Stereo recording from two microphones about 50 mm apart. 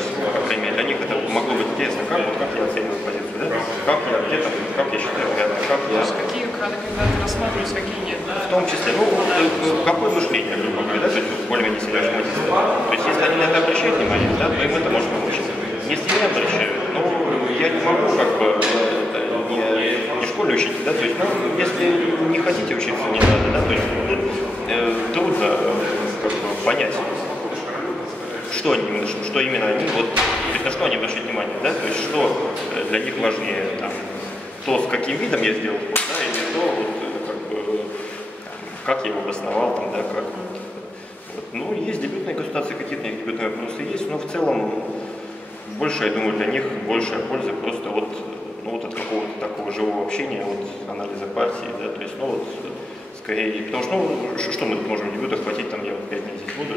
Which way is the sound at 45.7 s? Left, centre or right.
Centre.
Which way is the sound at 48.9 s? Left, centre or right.
Left.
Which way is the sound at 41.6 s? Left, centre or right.
Centre.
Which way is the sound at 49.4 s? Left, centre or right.
Centre.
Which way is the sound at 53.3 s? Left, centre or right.
Centre.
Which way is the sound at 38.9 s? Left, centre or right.
Centre.